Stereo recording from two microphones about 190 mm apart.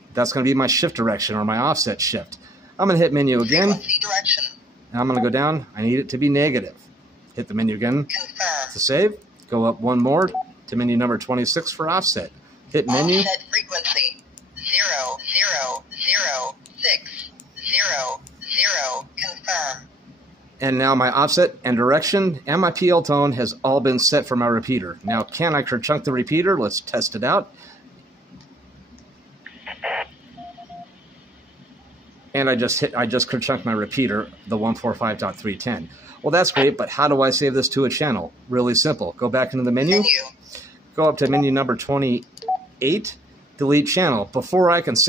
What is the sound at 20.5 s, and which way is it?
Speech, 15° right (ahead or behind).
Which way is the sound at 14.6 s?
5° right (ahead or behind).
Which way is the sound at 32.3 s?
15° right (ahead or behind).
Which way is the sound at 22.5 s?
15° right (ahead or behind).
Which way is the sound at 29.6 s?
5° right (ahead or behind).